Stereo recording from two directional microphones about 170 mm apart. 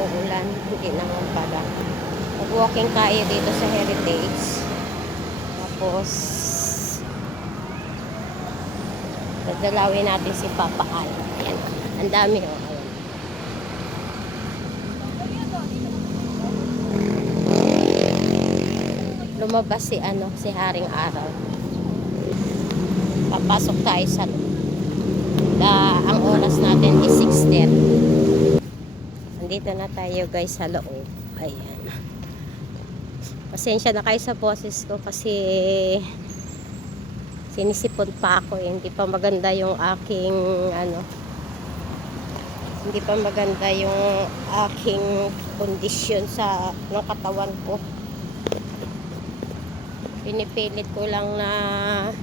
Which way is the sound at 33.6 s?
30° right (ahead or behind).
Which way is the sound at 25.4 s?
15° right (ahead or behind).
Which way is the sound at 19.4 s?
20° right (ahead or behind).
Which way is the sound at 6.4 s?
10° left (ahead or behind).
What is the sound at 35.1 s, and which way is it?
Speech, 25° right (ahead or behind).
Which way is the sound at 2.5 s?
15° right (ahead or behind).